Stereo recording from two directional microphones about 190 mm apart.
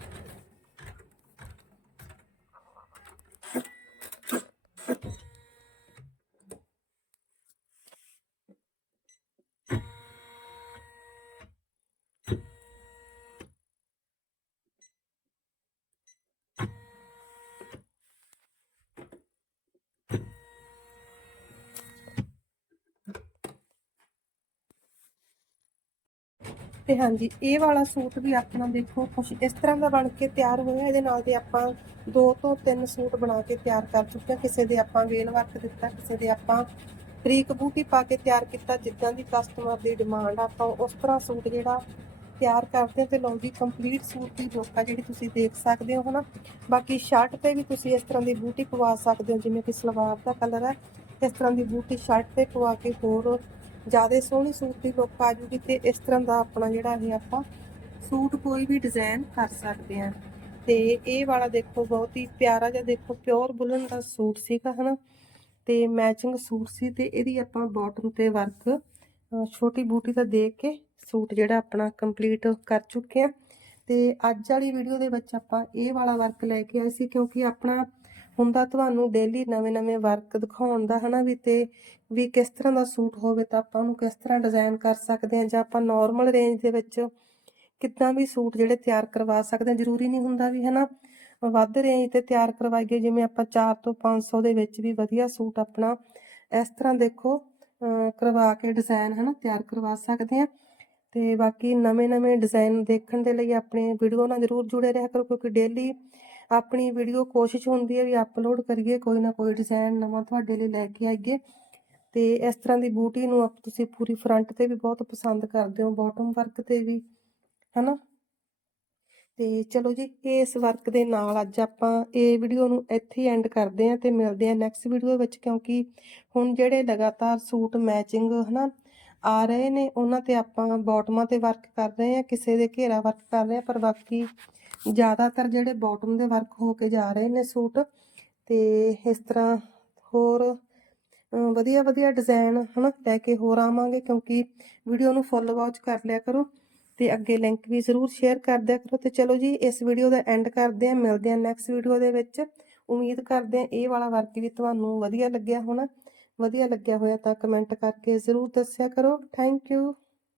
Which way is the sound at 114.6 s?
15° right (ahead or behind).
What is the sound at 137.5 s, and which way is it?
Speech, 20° right (ahead or behind).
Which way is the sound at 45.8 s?
10° right (ahead or behind).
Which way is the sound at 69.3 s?
10° right (ahead or behind).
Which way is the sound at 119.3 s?
20° right (ahead or behind).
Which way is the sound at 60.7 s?
10° right (ahead or behind).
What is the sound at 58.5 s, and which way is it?
Speech, 15° right (ahead or behind).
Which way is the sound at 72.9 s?
15° right (ahead or behind).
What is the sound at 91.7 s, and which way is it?
Speech, 10° right (ahead or behind).